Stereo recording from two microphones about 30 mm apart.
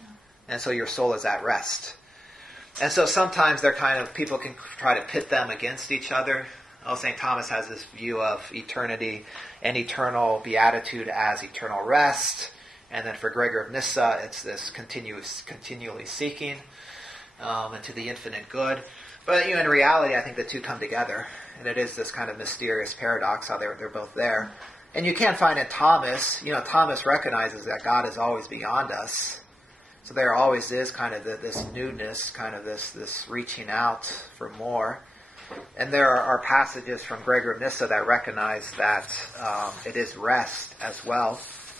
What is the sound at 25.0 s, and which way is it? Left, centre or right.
Speech, left.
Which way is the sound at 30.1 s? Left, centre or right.
Left.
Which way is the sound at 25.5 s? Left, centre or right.
Left.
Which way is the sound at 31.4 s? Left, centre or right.
Left.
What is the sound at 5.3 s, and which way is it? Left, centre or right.
Speech, centre.